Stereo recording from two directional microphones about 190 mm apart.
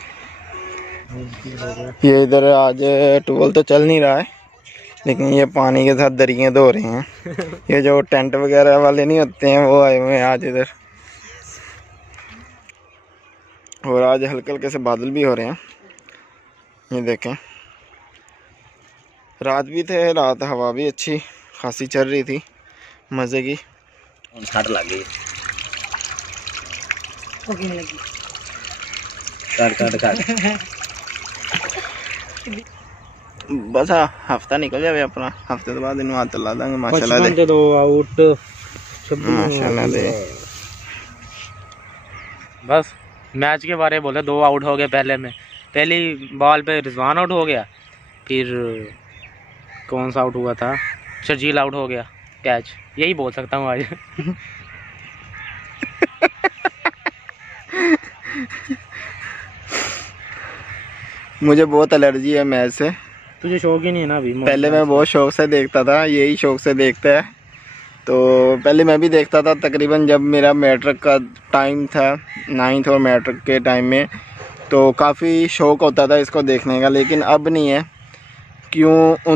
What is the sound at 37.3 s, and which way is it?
Speech, 35° right (ahead or behind).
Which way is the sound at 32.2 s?
35° left (ahead or behind).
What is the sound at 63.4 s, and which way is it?
Speech, 40° right (ahead or behind).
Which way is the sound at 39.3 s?
10° left (ahead or behind).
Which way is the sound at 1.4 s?
20° left (ahead or behind).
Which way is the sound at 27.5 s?
40° left (ahead or behind).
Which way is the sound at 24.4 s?
50° left (ahead or behind).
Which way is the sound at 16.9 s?
5° left (ahead or behind).